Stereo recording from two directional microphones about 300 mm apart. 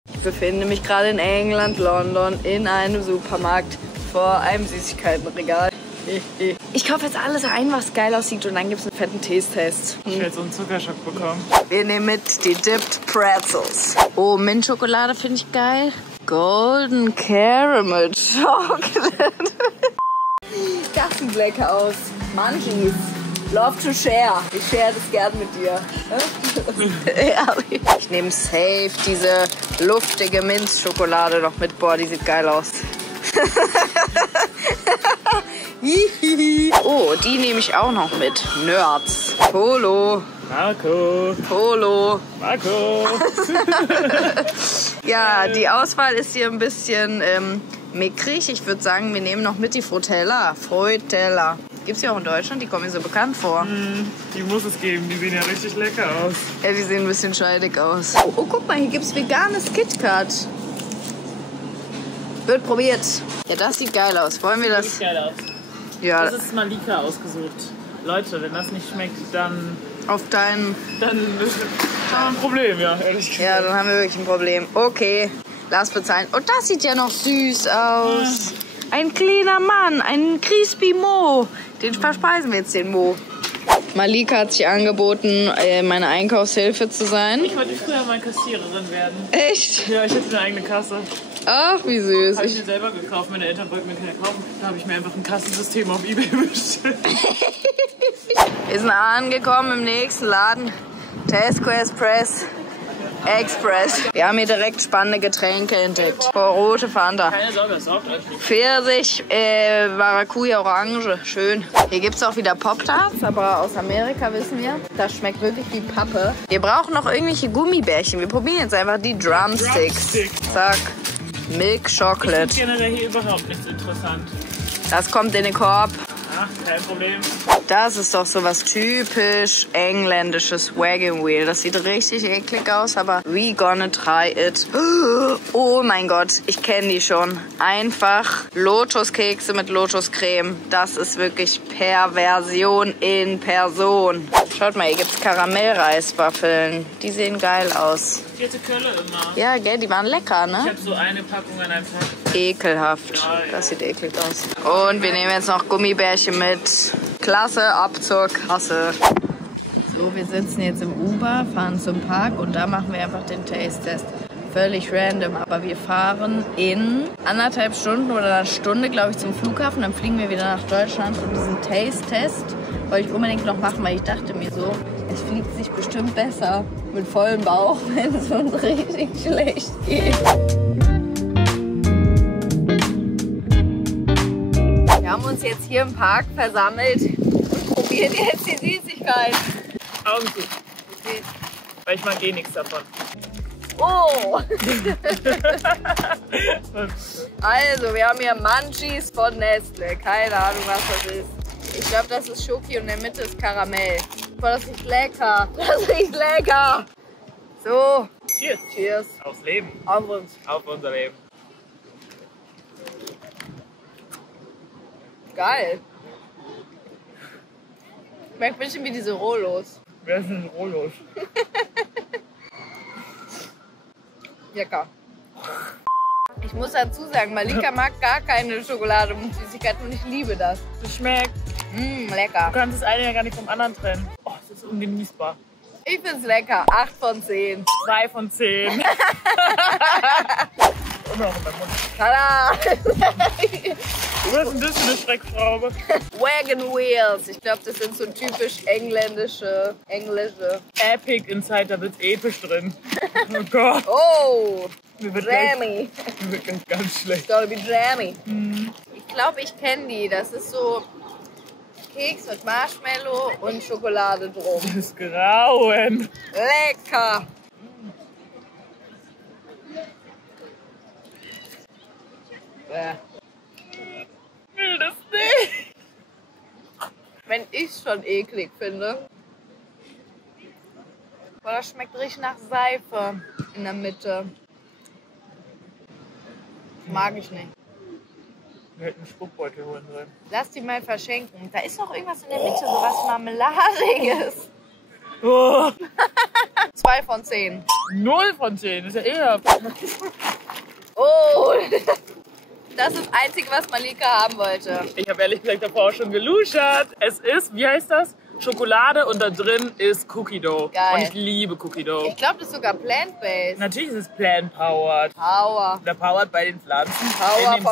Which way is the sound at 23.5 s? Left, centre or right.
Centre.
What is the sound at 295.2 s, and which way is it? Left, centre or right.
Speech, centre.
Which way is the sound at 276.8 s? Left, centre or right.
Centre.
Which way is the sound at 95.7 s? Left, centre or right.
Right.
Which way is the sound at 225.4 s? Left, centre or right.
Centre.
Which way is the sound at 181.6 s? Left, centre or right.
Centre.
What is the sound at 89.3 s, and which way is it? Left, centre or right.
Speech, centre.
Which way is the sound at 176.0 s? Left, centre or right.
Centre.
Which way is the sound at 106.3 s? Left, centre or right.
Centre.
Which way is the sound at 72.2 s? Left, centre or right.
Centre.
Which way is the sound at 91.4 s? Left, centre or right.
Centre.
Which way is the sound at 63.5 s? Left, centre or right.
Centre.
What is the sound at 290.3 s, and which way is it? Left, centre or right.
A woman's voice, centre.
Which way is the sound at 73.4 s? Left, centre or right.
Centre.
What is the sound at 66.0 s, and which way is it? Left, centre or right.
Speech, centre.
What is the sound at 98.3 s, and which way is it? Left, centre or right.
Speech, centre.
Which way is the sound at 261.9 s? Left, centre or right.
Centre.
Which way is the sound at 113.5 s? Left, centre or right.
Centre.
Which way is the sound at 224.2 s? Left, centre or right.
Centre.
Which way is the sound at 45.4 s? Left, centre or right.
Centre.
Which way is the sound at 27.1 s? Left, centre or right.
Centre.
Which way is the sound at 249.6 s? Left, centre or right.
Centre.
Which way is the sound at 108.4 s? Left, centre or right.
Centre.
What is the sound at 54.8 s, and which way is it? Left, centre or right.
Speech, centre.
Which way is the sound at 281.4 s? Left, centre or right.
Centre.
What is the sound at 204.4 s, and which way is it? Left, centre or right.
Speech, centre.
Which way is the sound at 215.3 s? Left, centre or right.
Centre.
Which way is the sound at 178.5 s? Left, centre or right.
Centre.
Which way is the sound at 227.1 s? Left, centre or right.
Centre.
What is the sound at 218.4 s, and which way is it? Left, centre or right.
Speech, centre.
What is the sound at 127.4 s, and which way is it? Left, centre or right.
Speech, centre.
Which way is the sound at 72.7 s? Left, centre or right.
Right.